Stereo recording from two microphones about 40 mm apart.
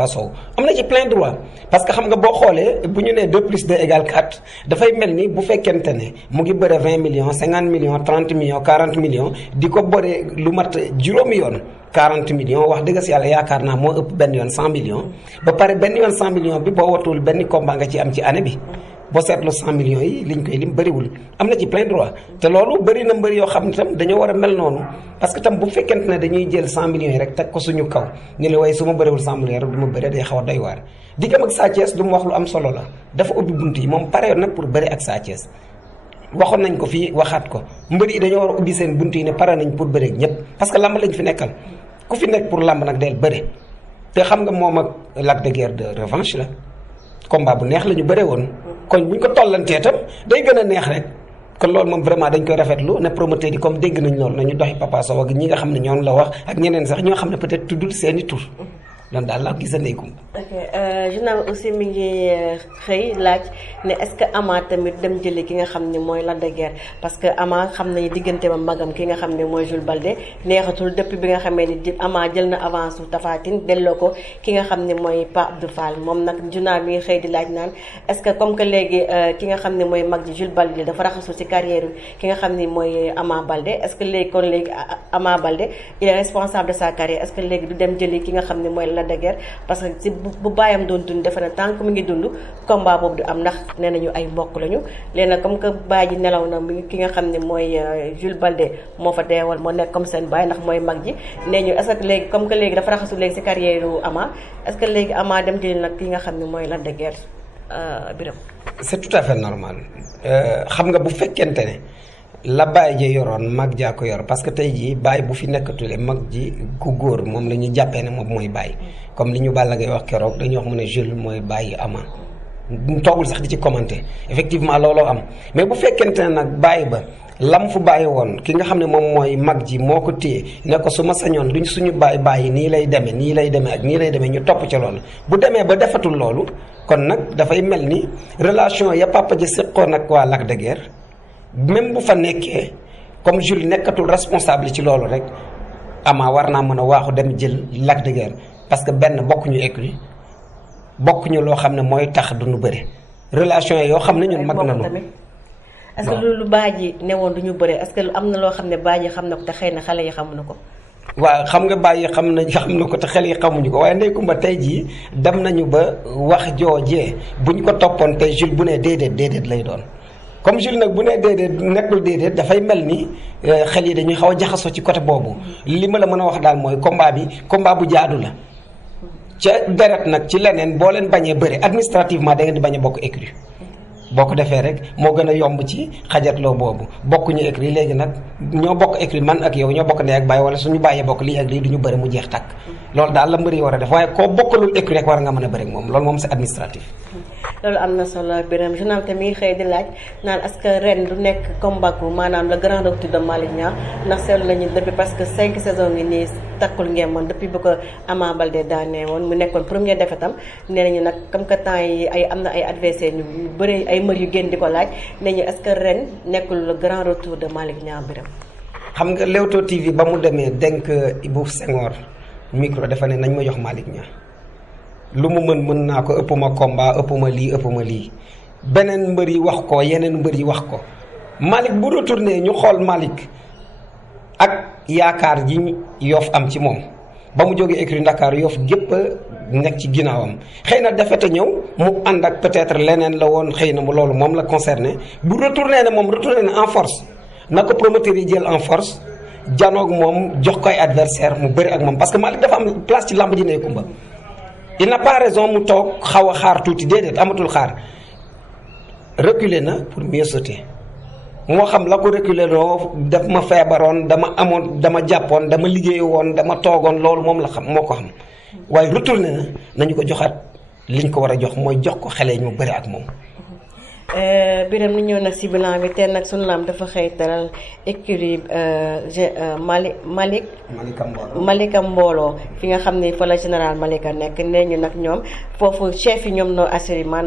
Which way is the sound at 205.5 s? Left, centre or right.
Centre.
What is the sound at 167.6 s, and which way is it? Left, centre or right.
A man's voice, centre.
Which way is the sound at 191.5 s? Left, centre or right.
Centre.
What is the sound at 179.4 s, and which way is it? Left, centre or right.
A man's voice, centre.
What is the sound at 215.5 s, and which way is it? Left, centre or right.
A woman's voice, left.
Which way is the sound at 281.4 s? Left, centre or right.
Left.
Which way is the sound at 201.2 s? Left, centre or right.
Left.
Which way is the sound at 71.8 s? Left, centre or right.
Left.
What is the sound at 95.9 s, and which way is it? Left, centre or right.
A man's voice, left.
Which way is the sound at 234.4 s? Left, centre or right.
Centre.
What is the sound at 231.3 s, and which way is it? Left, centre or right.
A man's voice, centre.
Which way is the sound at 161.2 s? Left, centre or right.
Centre.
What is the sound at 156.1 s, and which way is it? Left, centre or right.
A man's voice, left.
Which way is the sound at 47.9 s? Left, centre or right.
Centre.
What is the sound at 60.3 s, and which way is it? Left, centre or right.
A woman's voice, left.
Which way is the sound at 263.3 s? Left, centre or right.
Centre.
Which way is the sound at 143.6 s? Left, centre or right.
Centre.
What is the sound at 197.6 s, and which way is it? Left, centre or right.
A woman's voice, left.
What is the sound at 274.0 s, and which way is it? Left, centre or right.
Speech, left.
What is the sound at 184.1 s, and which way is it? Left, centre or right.
A man's voice, centre.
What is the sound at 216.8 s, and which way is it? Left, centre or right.
A woman's voice, left.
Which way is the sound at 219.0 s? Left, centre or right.
Centre.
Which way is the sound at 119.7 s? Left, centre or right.
Centre.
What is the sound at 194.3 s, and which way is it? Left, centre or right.
A man's voice, centre.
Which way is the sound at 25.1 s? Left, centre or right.
Centre.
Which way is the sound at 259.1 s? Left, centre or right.
Centre.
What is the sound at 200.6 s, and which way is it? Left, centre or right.
A woman's voice, left.